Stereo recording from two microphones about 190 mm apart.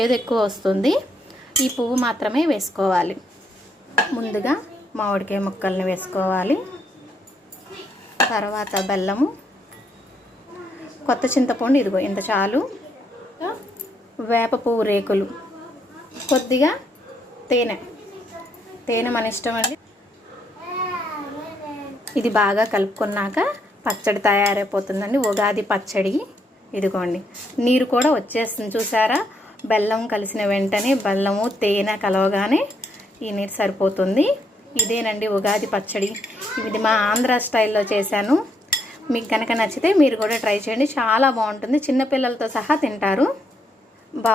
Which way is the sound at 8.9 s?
15° left (ahead or behind).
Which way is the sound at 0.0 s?
Centre (ahead or behind).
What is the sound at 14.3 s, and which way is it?
A woman's voice, 10° left (ahead or behind).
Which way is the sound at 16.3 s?
15° left (ahead or behind).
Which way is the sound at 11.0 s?
10° left (ahead or behind).